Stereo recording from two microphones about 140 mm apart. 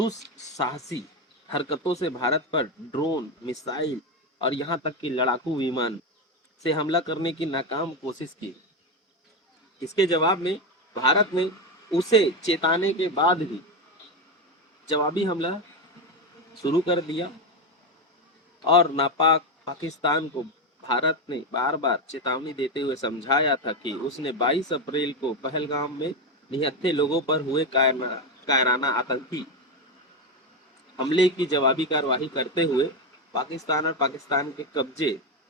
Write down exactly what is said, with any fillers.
रूस साहसी हरकतों से भारत पर ड्रोन, मिसाइल और यहाँ तक कि लड़ाकू विमान से हमला करने की नाकाम कोशिश की। इसके जवाब में भारत ने उसे चेताने के बाद भी जवाबी हमला शुरू कर दिया और नापाक पाकिस्तान को भारत ने बार बार चेतावनी देते हुए समझाया था कि उसने बाईस अप्रैल को पहलगाम में निहत्थे लोगों पर हुए कायराना आतंकी हमले की जवाबी कार्रवाई करते हुए पाकिस्तान और पाकिस्तान के कब्जे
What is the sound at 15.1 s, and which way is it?
Speech, 30° left (ahead or behind).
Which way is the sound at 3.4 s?
25° left (ahead or behind).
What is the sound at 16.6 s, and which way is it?
Speech, 30° left (ahead or behind).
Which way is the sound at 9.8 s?
30° left (ahead or behind).